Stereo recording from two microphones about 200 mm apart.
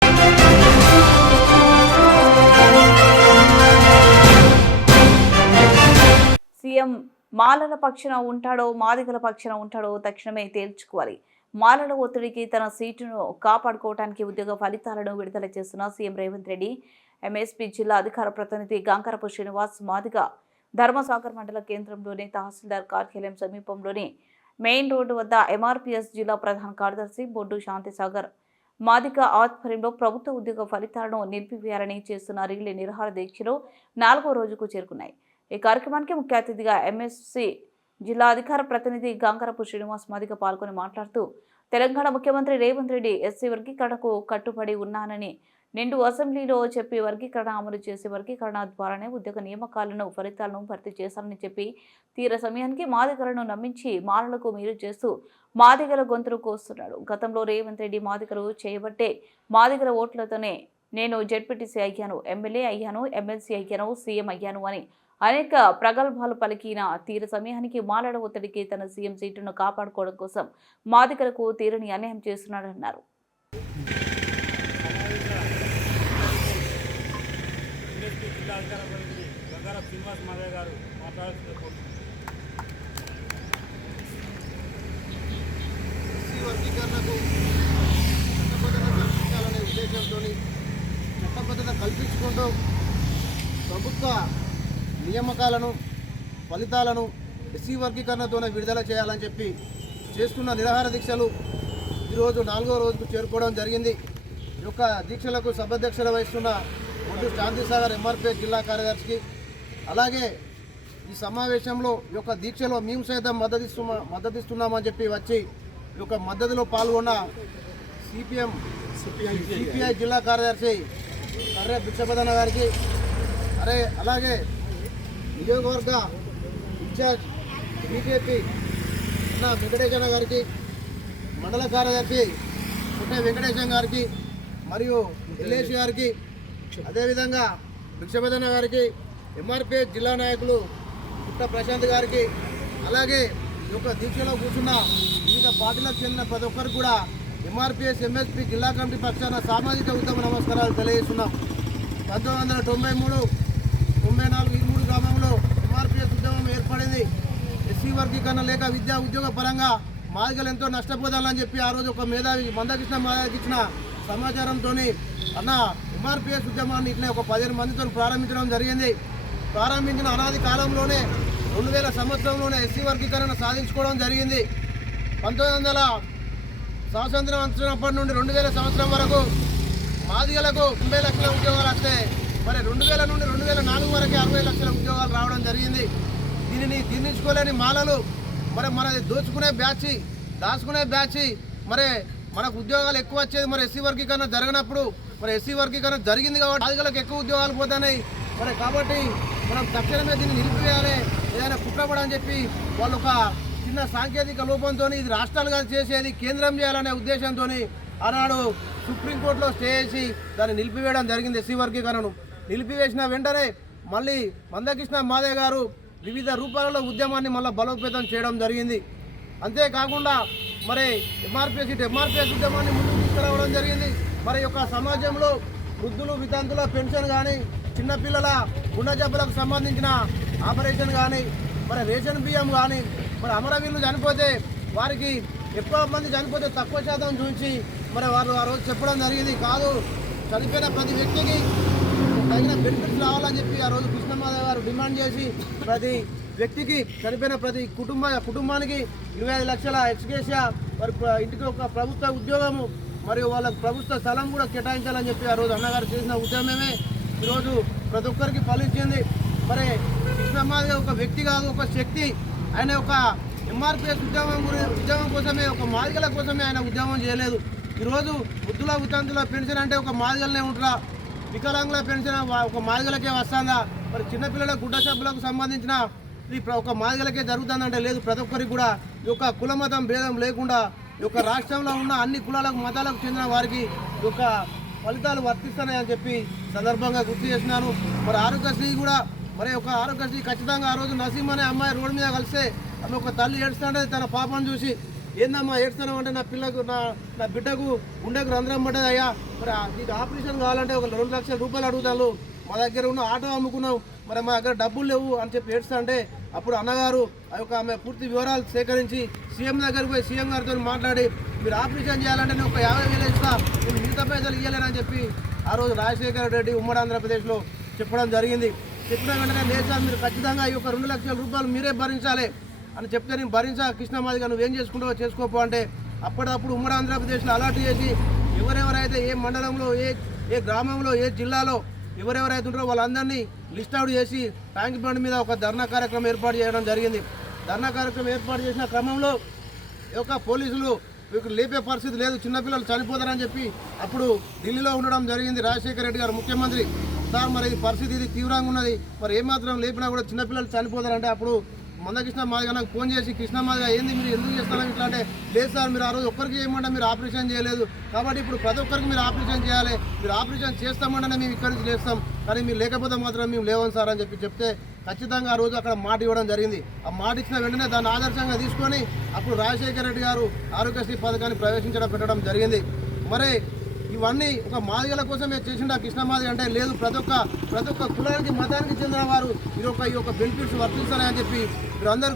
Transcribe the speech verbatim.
CM మాలల పక్షాన ఉంటాడో మాదిగల పక్షాన ఉంటాడో తక్షణమే తేల్చుకోవాలి. మాలల ఒత్తిడికి తన సీటును కాపాడుకోవడానికి ఉద్యోగ ఫలితాలను విడుదల చేస్తున్న సీఎం రేవంత్ రెడ్డి. ఎంఎస్పీ జిల్లా అధికార ప్రతినిధి గంకరపు శ్రీనివాస్ మాదిగ ధర్మసాగర్ మండల కేంద్రంలోని తహసీల్దార్ కార్యాలయం సమీపంలోని మెయిన్ రోడ్డు వద్ద ఎంఆర్పీఎస్ జిల్లా ప్రధాన కార్యదర్శి బొడ్డు శాంతిసాగర్ మాదిగ ఆధ్వర్యంలో ప్రభుత్వ ఉద్యోగ ఫలితాలను నిలిపివేయాలని చేస్తున్న రిలే నిరాహార దీక్షలు నాలుగో రోజుకు చేరుకున్నాయి. ఈ కార్యక్రమానికి ముఖ్య అతిథిగా ఎంఎస్సీ జిల్లా అధికార ప్రతినిధి గంకరపు శ్రీనివాస్ మాదిగ పాల్గొని మాట్లాడుతూ తెలంగాణ ముఖ్యమంత్రి రేవంత్ రెడ్డి ఎస్సీ వర్గీకరణకు కట్టుబడి ఉన్నానని, నిండు అసెంబ్లీలో చెప్పి వర్గీకరణ అమలు చేసే వర్గీకరణ ద్వారానే ఉద్యోగ నియామకాలను ఫలితాలను భర్తీ చేశారని చెప్పి తీర సమయానికి మాదిగలను నమ్మించి మాలలకు మీరు చేస్తూ మాదిగల గొంతులు కోస్తున్నాడు. గతంలో రేవంత్ రెడ్డి మాదిగలు చేయబట్టే మాదిగల ఓట్లతోనే నేను జెడ్పీటీసీ అయ్యాను, ఎమ్మెల్యే అయ్యాను, ఎమ్మెల్సీ అయ్యాను, సీఎం అయ్యాను అని అనేక ప్రగల్భాలు పలికిన తీర సమయానికి మాలల ఒత్తిడికి తన సీఎం సీటును కాపాడుకోవడం కోసం మాదిగలకు తీరని అన్యాయం చేస్తున్నాడన్నారు. వర్గీకరణకు చట్టబద్ధత కల్పించాలనే ఉద్దేశంతో చట్టబద్ధత కల్పించుకుంటూ ప్రభుత్వ నియామకాలను ఫలితాలను ఎస్సీ వర్గీకరణతోనే విడుదల చేయాలని చెప్పి చేస్తున్న నిరాహార దీక్షలు ఈరోజు నాలుగో రోజుకు చేరుకోవడం జరిగింది. ఈ యొక్క దీక్షలకు సభాధ్యక్షత వహిస్తున్న బొడ్డు శాంతిసాగర్ ఎంఆర్పీఎస్ జిల్లా కార్యదర్శికి, అలాగే ఈ సమావేశంలో ఈ యొక్క దీక్షలో మేము సైతం మద్దతిస్తు మద్దతిస్తున్నామని చెప్పి వచ్చి ఈ యొక్క మద్దతులో పాల్గొన్న సిపిఎం సిపిఐ జిల్లా కార్యదర్శి కర్రే బిచ్చపదన్న గారికి, అరే అలాగే నియోజకవర్గ ఇన్ఛార్జ్ బీజేపీ అన్న వెంకటేశన్న గారికి, మండల కార్యదర్శి పుట్టే వెంకటేశం గారికి మరియు దిలేష్ గారికి, అదేవిధంగా బిక్షపదన్న గారికి, ఎంఆర్పీఎస్ జిల్లా నాయకులు పుట్ట ప్రశాంత్ గారికి, అలాగే ఈ యొక్క దీక్షలో కూర్చున్న వివిధ పార్టీలకు చెందిన ప్రతి ఒక్కరికి కూడా ఎంఆర్పీఎస్ ఎంఎస్పీ జిల్లా కమిటీ పక్షాన సామాజిక ఉద్యమ నమస్కారాలు తెలియజేస్తున్నాం. పంతొమ్మిది వందల తొంభై మూడు తొంభై నాలుగు ఈ మూడు గ్రామంలో ఎంఆర్పీఎస్ ఉద్యమం ఏర్పడింది. ఎస్సీ వర్గీకరణ లేక విద్యా ఉద్యోగ పరంగా మాదిగలు ఎంతో నష్టపోదాలని చెప్పి ఆ రోజు ఒక మేధావి మందకృష్ణ మాదిగకి ఇచ్చిన సమాచారంతో అన్న ఎంఆర్పీఎస్ ఉద్యమాన్ని ఇట్లా ఒక పదిహేను మందితో ప్రారంభించడం జరిగింది. ప్రారంభించిన అనాది కాలంలోనే రెండు వేల సంవత్సరంలోనే ఎస్సీ వర్గీకరణ సాధించుకోవడం జరిగింది. పంతొమ్మిది వందల స్వాతంత్రం వచ్చినప్పటి నుండి రెండు వేల సంవత్సరం వరకు మాదిగలకు తొంభై లక్షల ఉద్యోగాలు వస్తే మరి రెండు వేల నుండి రెండు వేల నాలుగు వరకు అరవై లక్షల ఉద్యోగాలు రావడం జరిగింది. దీనిని తీర్చుకోలేని మాలలు మరి మనది దోచుకునే బ్యాచ్ దాచుకునే బ్యాచ్ మరి మనకు ఉద్యోగాలు ఎక్కువ వచ్చేది మరి ఎస్సీ వర్గీకరణ జరగనప్పుడు మరి ఎస్సీ వర్గీకరణ జరిగింది కాబట్టి మాదిగలకు ఎక్కువ ఉద్యోగాలు పోతున్నాయి మరి కాబట్టి మనం తక్షణమే దీన్ని నిలిపివేయాలి, ఏదైనా కుట్రపడని చెప్పి వాళ్ళు ఒక చిన్న సాంకేతిక లోపంతో ఇది రాష్ట్రాలుగా చేసేది కేంద్రం చేయాలనే ఉద్దేశంతో ఆనాడు సుప్రీంకోర్టులో స్టే చేసి దాన్ని నిలిపివేయడం జరిగింది. ఎస్సీ వర్గీకరణను నిలిపివేసిన వెంటనే మళ్ళీ మందకృష్ణ మాదే గారు వివిధ రూపాలలో ఉద్యమాన్ని మళ్ళీ బలోపేతం చేయడం జరిగింది. అంతేకాకుండా మరి ఎంఆర్పిఎస్ ఎంఆర్పిఎస్ ఉద్యమాన్ని ముందుకు తీసుకురావడం జరిగింది. మరి యొక్క సమాజంలో వృద్ధులు వితంతుల పెన్షన్ కానీ, చిన్నపిల్లల గుండె జబ్బులకు సంబంధించిన ఆపరేషన్ కానీ, మరి రేషన్ బియ్యం కానీ, మరి అమరవీరులు చనిపోతే వారికి ఎక్కువ మంది చనిపోతే తక్కువ శాతం చూసి మరి వారు ఆ రోజు చెప్పడం జరిగింది. కాదు, చనిపోయిన ప్రతి వ్యక్తికి తగిన బెనిఫిట్స్ రావాలని చెప్పి ఆ రోజు కృష్ణమాధవ్ గారు డిమాండ్ చేసి ప్రతి వ్యక్తికి చనిపోయిన ప్రతి కుటుంబ కుటుంబానికి ఇరవై ఐదు లక్షల ఎక్స్గ్రేషియా వారి ఇంటికి ఒక ప్రభుత్వ ఉద్యోగము మరియు వాళ్ళకి ప్రభుత్వ స్థలం కూడా కేటాయించాలని చెప్పి ఆ రోజు అన్నగారు చేసిన ఉద్యమమే ఈరోజు ప్రతి ఒక్కరికి ఫలించింది. మరి కృష్ణమాధవ్ ఒక వ్యక్తి కాదు, ఒక శక్తి. ఆయన ఒక ఎంఆర్పిఎస్ ఉద్యమం గురించి ఉద్యమం కోసమే, ఒక మాదిగల కోసమే ఆయన ఉద్యమం చేయలేదు. ఈరోజు వృద్ధుల వితంతుల పెన్షన్ అంటే ఒక మాదిగలనే ఉంటారా, వికలాంగుల పెన్షన్ ఒక మాదిగలకే వస్తుందా, మరి చిన్నపిల్లల గుడ్డ సబ్బులకు సంబంధించిన ఒక మాదిగలకే జరుగుతుందంటే లేదు. ప్రతి ఒక్కరికి కూడా ఈ యొక్క కుల మతం భేదం లేకుండా ఈ యొక్క రాష్ట్రంలో ఉన్న అన్ని కులాలకు మతాలకు చెందిన వారికి ఈ యొక్క ఫలితాలు వర్తిస్తున్నాయని చెప్పి సందర్భంగా గుర్తు చేస్తున్నాను. మరి ఆరోగ్యశ్రీ కూడా మరి ఒక ఆరోగ్యశ్రీ ఖచ్చితంగా ఆ రోజు నసీం అనే అమ్మాయి రోడ్డు మీద కలిస్తే ఆమె ఒక తల్లి ఏడుస్తుంటే తన పాపం చూసి ఏందమ్మా ఏడుస్తున్నాం అంటే నా పిల్లకు నా నా బిడ్డకు గుండెకు రంధ్రం పడ్డది అయ్యా, మరి నీకు ఆపరేషన్ కావాలంటే ఒక రెండు లక్షల రూపాయలు అడుగుతాను, మా దగ్గర ఉన్న ఆటో అమ్ముకున్నాం, మరి మా దగ్గర డబ్బులు లేవు అని చెప్పి ఏడుస్తా అంటే అప్పుడు అన్నగారు ఆ యొక్క ఆమె పూర్తి వివరాలు సేకరించి సీఎం దగ్గరికి పోయి సీఎం గారితో మాట్లాడి మీరు ఆపరేషన్ చేయాలంటే నేను ఒక యాభై వేలు ఇస్తా, నేను మిగతా పైసలు ఇవ్వలేనని చెప్పి ఆ రోజు రాజశేఖర రెడ్డి ఉమ్మడి ఆంధ్రప్రదేశ్లో చెప్పడం జరిగింది. చెప్పిన వెంటనే లేదు సార్ మీరు ఖచ్చితంగా ఈ యొక్క రెండు లక్షల రూపాయలు మీరే భరించాలి అని చెప్తే నేను భరించా కృష్ణమాదిగా నువ్వేం చేసుకుంటావో చేసుకోపో అంటే అప్పటికప్పుడు ఉమ్మడి ఆంధ్రప్రదేశ్లో అలర్ట్ చేసి ఎవరెవరైతే ఏ మండలంలో ఏ ఏ గ్రామంలో ఏ జిల్లాలో ఎవరెవరైతే ఉంటారో వాళ్ళందరినీ లిస్ట్ అవుట్ చేసి ట్యాంక్ బండ్ మీద ఒక ధర్నా కార్యక్రమం ఏర్పాటు చేయడం జరిగింది. ధర్నా కార్యక్రమం ఏర్పాటు చేసిన క్రమంలో ఈ యొక్క పోలీసులు లేపే పరిస్థితి లేదు, చిన్నపిల్లలు చనిపోతారని చెప్పి అప్పుడు ఢిల్లీలో ఉండడం జరిగింది రాజశేఖర రెడ్డి గారు ముఖ్యమంత్రి. సార్ మరి ఇది పరిస్థితి ఇది తీవ్రంగా ఉన్నది, మరి ఏమాత్రం లేపినా కూడా చిన్నపిల్లలు చనిపోతారంటే అప్పుడు మందకృష్ణ మాదిగా నాకు ఫోన్ చేసి కృష్ణ మాదిగా ఏంది మీరు ఎందుకు చేస్తారని ఇట్లా అంటే లేదు సార్ మీరు ఆ రోజు ఒక్కరికి చేయమంటే మీరు ఆపరేషన్ చేయలేదు కాబట్టి ఇప్పుడు ప్రతి ఒక్కరికి మీరు ఆపరేషన్ చేయాలి, మీరు ఆపరేషన్ చేస్తామంటేనే మేము ఇక్కడి నుంచి లేస్తాం, కానీ మీరు లేకపోతే మాత్రం మేము లేవం సార్ అని చెప్పి చెప్తే ఖచ్చితంగా ఆ రోజు అక్కడ మాట ఇవ్వడం జరిగింది. ఆ మాట ఇచ్చిన వెంటనే దాన్ని ఆదర్శంగా తీసుకొని అప్పుడు రాజశేఖర రెడ్డి గారు ఆరోగ్యశ్రీ పథకాన్ని ప్రవేశించడం పెట్టడం జరిగింది. మరి ఇవన్నీ ఒక మాదిగల కోసమే చేసిండ కృష్ణమాది అంటే లేదు, ప్రతి ఒక్క ప్రతి ఒక్క కులానికి మతానికి చెందిన వారు ఈ యొక్క ఈ యొక్క బెనిఫిట్స్ వర్తిస్తారని చెప్పి మీరు అందరూ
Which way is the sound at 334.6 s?
5° left (ahead or behind).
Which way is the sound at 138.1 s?
60° left (ahead or behind).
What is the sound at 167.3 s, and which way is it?
Speech, 10° left (ahead or behind).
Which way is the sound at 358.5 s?
5° left (ahead or behind).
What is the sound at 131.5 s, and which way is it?
Speech, 30° right (ahead or behind).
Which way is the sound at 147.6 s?
5° left (ahead or behind).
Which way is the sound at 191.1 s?
5° left (ahead or behind).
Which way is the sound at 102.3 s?
5° left (ahead or behind).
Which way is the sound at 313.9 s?
5° left (ahead or behind).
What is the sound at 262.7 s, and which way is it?
Vehicle, centre (ahead or behind).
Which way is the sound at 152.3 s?
10° left (ahead or behind).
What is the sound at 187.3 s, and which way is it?
Speech, 10° left (ahead or behind).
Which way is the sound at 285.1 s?
5° left (ahead or behind).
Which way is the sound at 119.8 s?
10° left (ahead or behind).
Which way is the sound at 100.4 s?
5° left (ahead or behind).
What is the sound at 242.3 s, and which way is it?
Speech, 20° left (ahead or behind).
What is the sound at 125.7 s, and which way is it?
Speech, 20° right (ahead or behind).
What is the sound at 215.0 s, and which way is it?
Speech, 10° left (ahead or behind).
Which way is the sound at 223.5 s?
10° left (ahead or behind).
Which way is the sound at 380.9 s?
5° left (ahead or behind).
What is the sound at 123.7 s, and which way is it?
Speech, 10° right (ahead or behind).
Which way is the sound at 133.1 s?
Centre (ahead or behind).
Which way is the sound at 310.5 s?
5° left (ahead or behind).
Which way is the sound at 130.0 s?
30° right (ahead or behind).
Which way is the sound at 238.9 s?
15° left (ahead or behind).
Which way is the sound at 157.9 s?
5° left (ahead or behind).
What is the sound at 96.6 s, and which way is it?
Speech, 10° left (ahead or behind).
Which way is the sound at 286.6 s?
Centre (ahead or behind).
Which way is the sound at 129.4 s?
50° right (ahead or behind).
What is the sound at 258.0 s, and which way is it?
Speech, centre (ahead or behind).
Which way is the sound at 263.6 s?
5° left (ahead or behind).